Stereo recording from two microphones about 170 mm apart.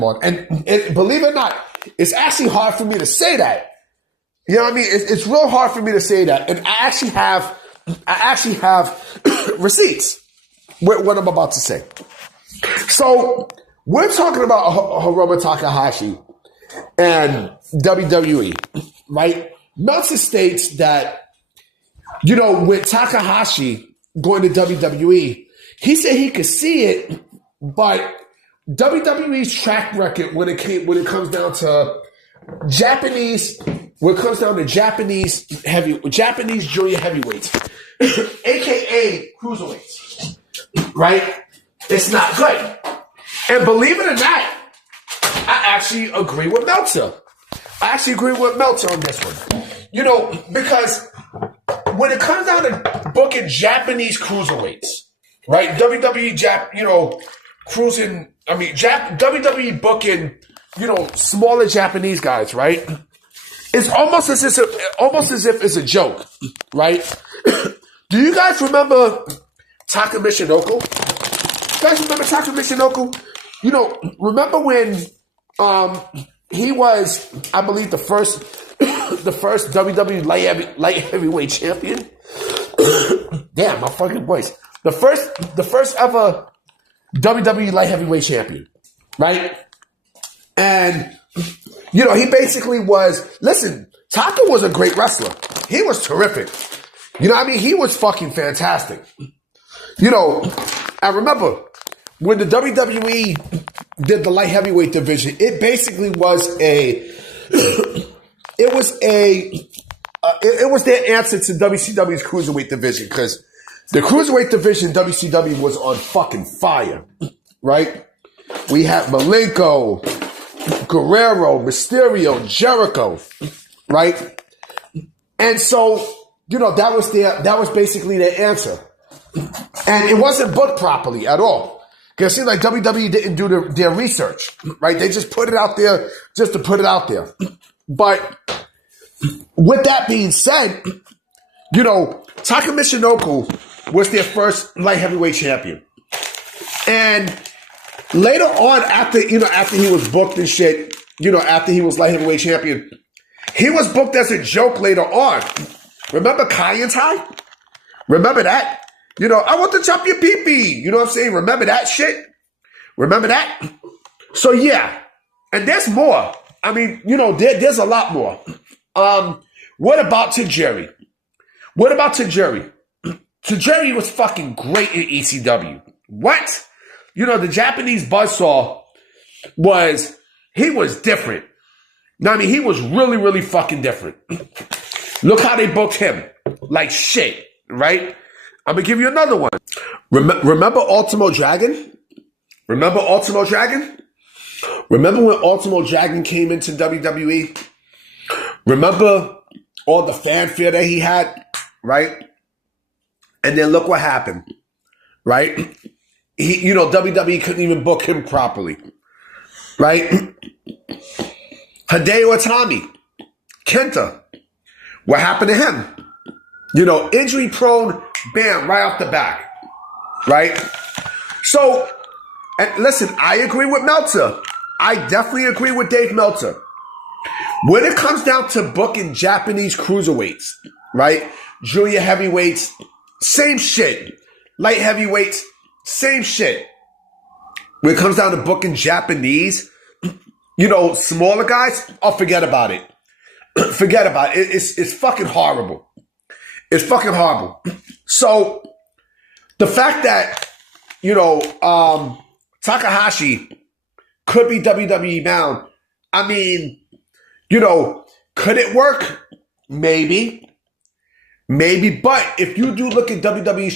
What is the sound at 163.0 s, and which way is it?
A man's voice, 10° left (ahead or behind).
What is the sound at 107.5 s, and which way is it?
Cough, 65° right (ahead or behind).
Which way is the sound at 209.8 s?
30° left (ahead or behind).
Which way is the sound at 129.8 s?
25° right (ahead or behind).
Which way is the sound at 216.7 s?
30° left (ahead or behind).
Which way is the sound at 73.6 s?
30° right (ahead or behind).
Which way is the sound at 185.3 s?
35° left (ahead or behind).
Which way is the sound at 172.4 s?
15° left (ahead or behind).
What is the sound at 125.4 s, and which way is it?
Speech, 30° right (ahead or behind).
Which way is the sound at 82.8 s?
35° right (ahead or behind).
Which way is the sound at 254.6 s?
40° left (ahead or behind).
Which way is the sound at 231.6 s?
35° left (ahead or behind).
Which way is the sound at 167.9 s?
30° left (ahead or behind).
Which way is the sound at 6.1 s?
40° right (ahead or behind).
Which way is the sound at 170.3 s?
30° left (ahead or behind).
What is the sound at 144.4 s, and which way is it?
Speech, 30° left (ahead or behind).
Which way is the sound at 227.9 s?
30° left (ahead or behind).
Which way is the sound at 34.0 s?
70° right (ahead or behind).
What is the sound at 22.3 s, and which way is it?
Speech, 65° right (ahead or behind).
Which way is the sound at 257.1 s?
25° left (ahead or behind).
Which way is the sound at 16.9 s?
15° right (ahead or behind).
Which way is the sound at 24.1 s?
75° right (ahead or behind).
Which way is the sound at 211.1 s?
25° left (ahead or behind).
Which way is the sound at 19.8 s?
55° right (ahead or behind).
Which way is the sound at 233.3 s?
20° left (ahead or behind).